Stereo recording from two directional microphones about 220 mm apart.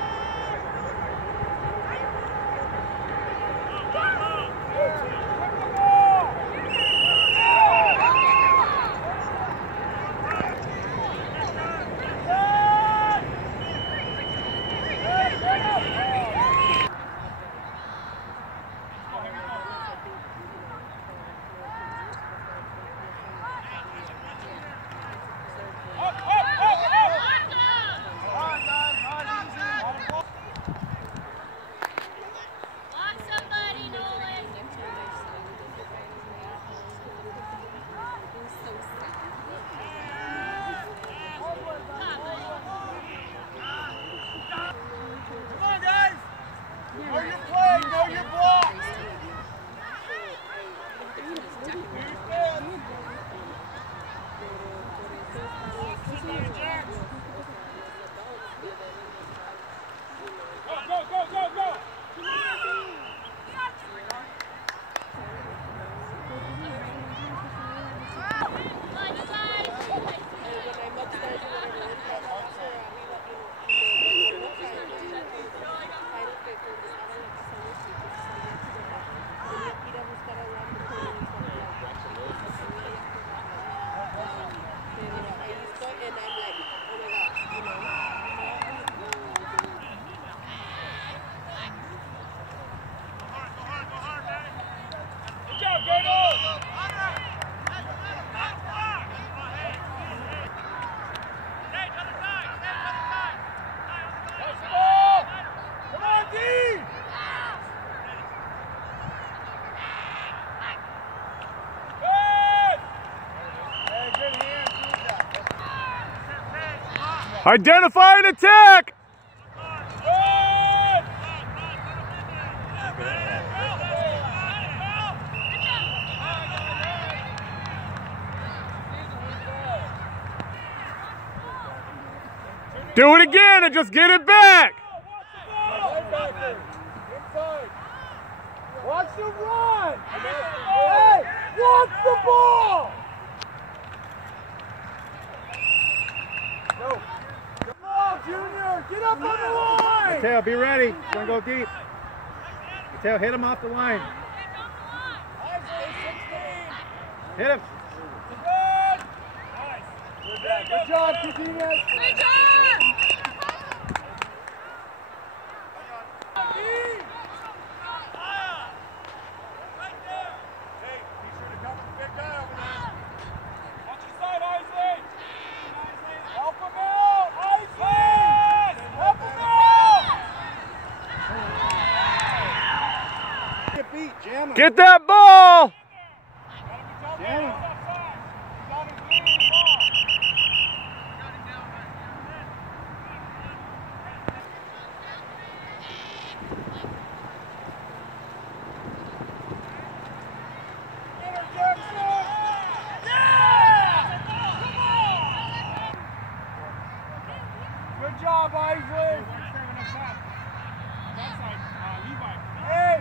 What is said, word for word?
Identify and attack! Do it again and just get it back! Watch the run! Hey! Watch the ball! Go! Junior, get up on the line! Mateo, be ready. It's going to go deep. Mateo, hit him off the line. Hit him. Good. Nice. Good job, Martinez. Good job. Get that ball! Good job, Isley! Hey!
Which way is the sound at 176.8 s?
25° right (ahead or behind).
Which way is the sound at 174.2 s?
30° right (ahead or behind).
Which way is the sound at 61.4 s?
25° right (ahead or behind).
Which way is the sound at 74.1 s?
30° right (ahead or behind).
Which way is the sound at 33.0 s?
60° right (ahead or behind).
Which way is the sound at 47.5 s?
35° right (ahead or behind).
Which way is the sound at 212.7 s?
25° right (ahead or behind).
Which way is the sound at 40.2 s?
Centre (ahead or behind).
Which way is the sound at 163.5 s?
5° right (ahead or behind).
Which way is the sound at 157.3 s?
60° left (ahead or behind).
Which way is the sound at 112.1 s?
30° right (ahead or behind).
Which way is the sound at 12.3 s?
20° left (ahead or behind).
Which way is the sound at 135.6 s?
25° right (ahead or behind).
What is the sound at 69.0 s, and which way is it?
Run, 55° right (ahead or behind).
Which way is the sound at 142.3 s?
15° right (ahead or behind).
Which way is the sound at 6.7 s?
30° left (ahead or behind).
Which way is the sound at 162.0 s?
50° right (ahead or behind).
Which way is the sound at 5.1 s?
55° left (ahead or behind).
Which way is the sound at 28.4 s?
10° left (ahead or behind).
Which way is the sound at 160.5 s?
35° right (ahead or behind).